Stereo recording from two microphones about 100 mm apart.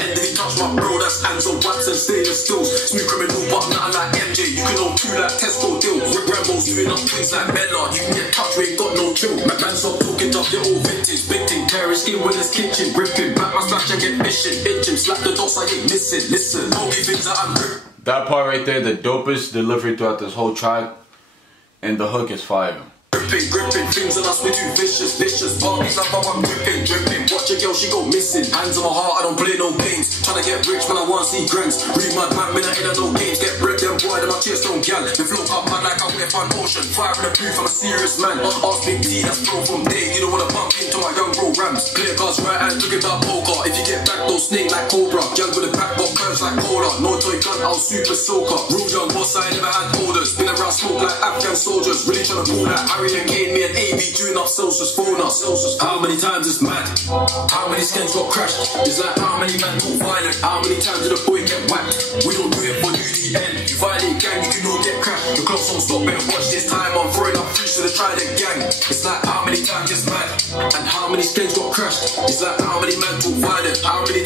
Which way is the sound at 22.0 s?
5° left (ahead or behind).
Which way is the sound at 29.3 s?
15° left (ahead or behind).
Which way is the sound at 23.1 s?
10° left (ahead or behind).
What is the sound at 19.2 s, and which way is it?
Speech, 5° right (ahead or behind).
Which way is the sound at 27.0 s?
Centre (ahead or behind).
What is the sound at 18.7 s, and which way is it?
Music, 10° left (ahead or behind).